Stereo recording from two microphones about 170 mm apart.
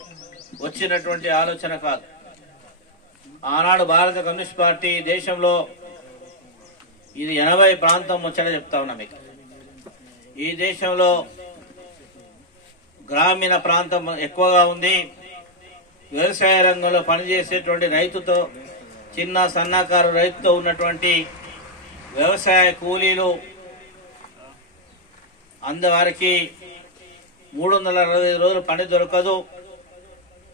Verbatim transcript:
వచ్చినటువంటి ఆలోచన కాదు. ఆనాడు భారత కమ్యూనిస్ట్ పార్టీ దేశంలో ఇది ఎనభై ప్రాంతం ముచ్చట చెప్తా ఉన్నా మీకు. ఈ దేశంలో గ్రామీణ ప్రాంతం ఎక్కువగా ఉంది. వ్యవసాయ రంగంలో పనిచేసేటువంటి రైతుతో, చిన్న సన్నకారు రైతుతో ఉన్నటువంటి వ్యవసాయ కూలీలు అందవారికి మూడు వందల అరవై రోజులు పని దొరకదు.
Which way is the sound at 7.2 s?
50° left (ahead or behind).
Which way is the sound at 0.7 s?
50° left (ahead or behind).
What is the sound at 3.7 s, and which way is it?
A man's voice, 50° left (ahead or behind).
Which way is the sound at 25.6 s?
45° left (ahead or behind).